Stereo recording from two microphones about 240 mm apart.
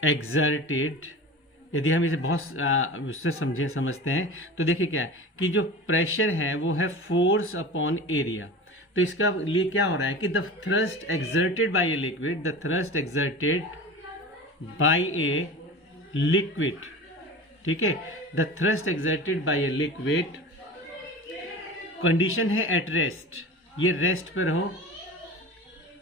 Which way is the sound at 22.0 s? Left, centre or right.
Left.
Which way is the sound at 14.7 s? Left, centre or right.
Left.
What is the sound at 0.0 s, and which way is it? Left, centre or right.
Speech, left.